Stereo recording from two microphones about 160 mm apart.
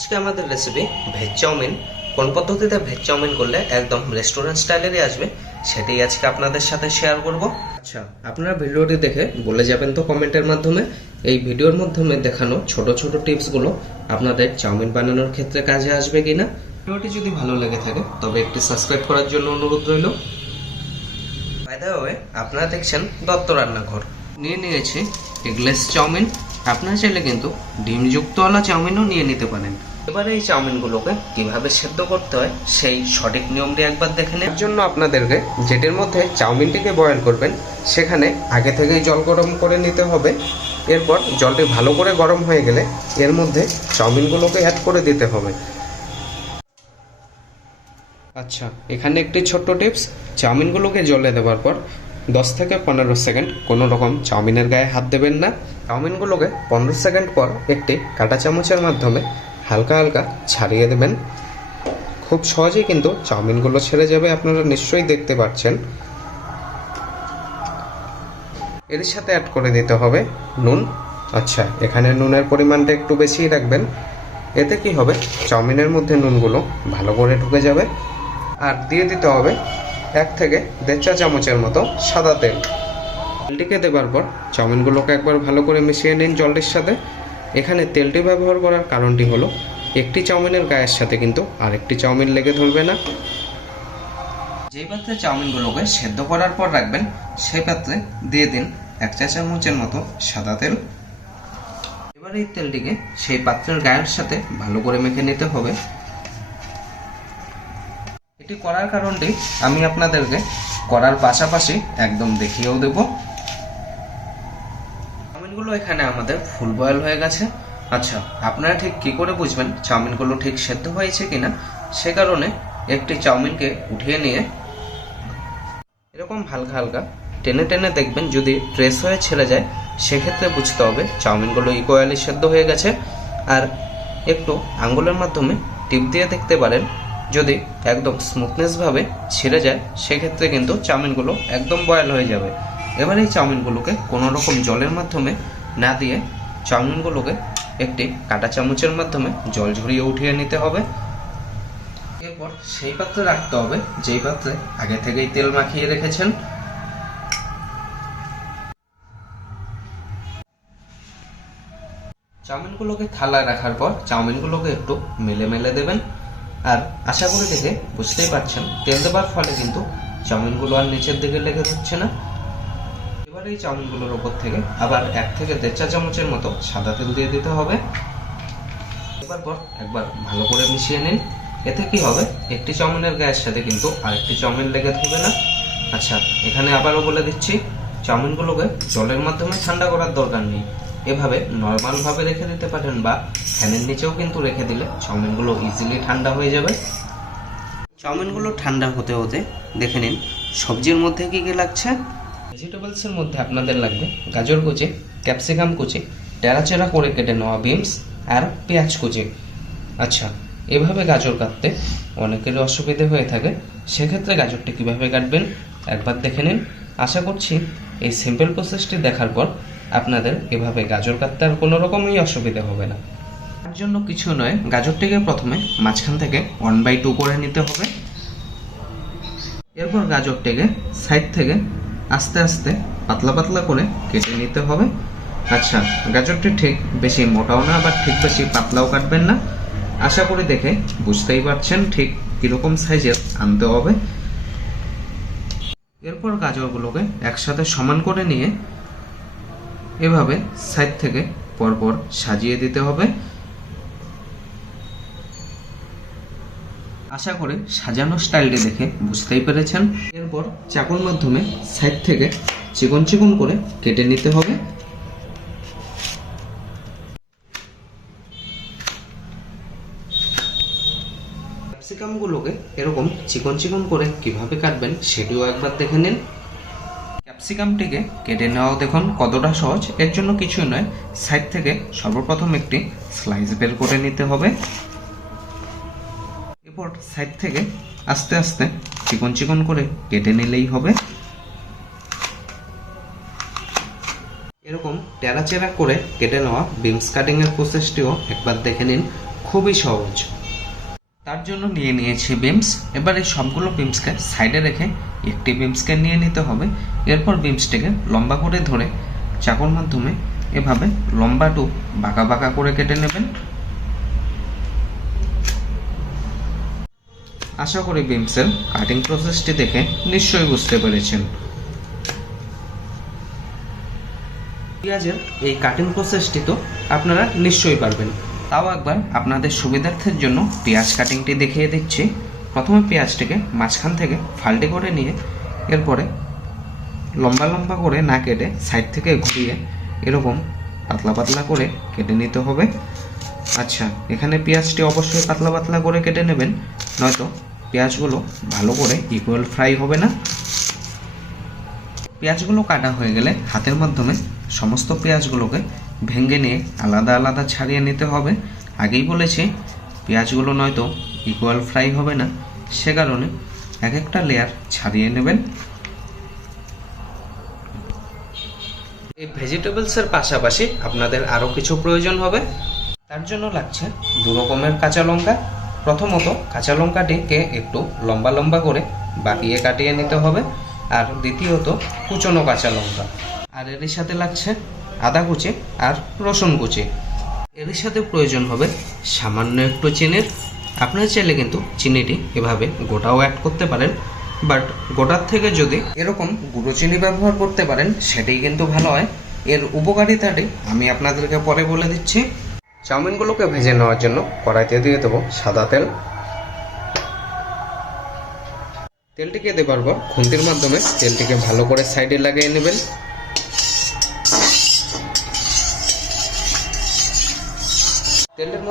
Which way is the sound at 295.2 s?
15° left (ahead or behind).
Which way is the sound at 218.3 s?
35° right (ahead or behind).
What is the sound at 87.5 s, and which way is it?
Speech, 75° left (ahead or behind).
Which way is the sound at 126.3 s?
5° right (ahead or behind).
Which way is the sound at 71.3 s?
15° left (ahead or behind).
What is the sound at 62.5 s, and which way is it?
Speech, 35° left (ahead or behind).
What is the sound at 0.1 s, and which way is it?
Speech, 25° right (ahead or behind).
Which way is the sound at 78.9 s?
5° left (ahead or behind).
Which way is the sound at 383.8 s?
Centre (ahead or behind).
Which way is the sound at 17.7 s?
35° right (ahead or behind).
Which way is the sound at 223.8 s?
10° left (ahead or behind).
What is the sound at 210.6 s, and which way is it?
Speech, 35° right (ahead or behind).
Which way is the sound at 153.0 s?
25° left (ahead or behind).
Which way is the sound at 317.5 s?
5° right (ahead or behind).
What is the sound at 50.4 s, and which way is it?
Speech, 55° left (ahead or behind).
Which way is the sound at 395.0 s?
10° right (ahead or behind).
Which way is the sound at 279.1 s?
5° right (ahead or behind).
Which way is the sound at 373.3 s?
Centre (ahead or behind).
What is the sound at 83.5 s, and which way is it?
Speech, 75° left (ahead or behind).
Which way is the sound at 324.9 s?
10° left (ahead or behind).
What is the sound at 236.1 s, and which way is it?
Speech, 15° right (ahead or behind).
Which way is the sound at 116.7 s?
5° right (ahead or behind).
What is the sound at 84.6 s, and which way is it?
Speech, 90° left.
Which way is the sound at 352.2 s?
10° left (ahead or behind).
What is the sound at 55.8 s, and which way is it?
Speech, centre (ahead or behind).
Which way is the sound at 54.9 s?
50° left (ahead or behind).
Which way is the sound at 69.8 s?
5° left (ahead or behind).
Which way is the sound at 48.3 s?
40° left (ahead or behind).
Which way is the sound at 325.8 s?
10° left (ahead or behind).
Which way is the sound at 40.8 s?
15° left (ahead or behind).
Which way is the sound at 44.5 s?
20° left (ahead or behind).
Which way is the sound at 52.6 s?
50° left (ahead or behind).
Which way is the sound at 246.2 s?
Centre (ahead or behind).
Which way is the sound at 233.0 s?
20° right (ahead or behind).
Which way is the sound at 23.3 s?
20° right (ahead or behind).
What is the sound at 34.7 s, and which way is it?
Speech, 5° left (ahead or behind).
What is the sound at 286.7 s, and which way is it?
A woman's voice, 10° right (ahead or behind).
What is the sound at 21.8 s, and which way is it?
Speech, 20° right (ahead or behind).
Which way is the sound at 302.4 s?
Centre (ahead or behind).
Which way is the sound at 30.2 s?
15° right (ahead or behind).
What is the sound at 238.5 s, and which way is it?
Speech, 15° right (ahead or behind).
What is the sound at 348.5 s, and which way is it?
Speech, centre (ahead or behind).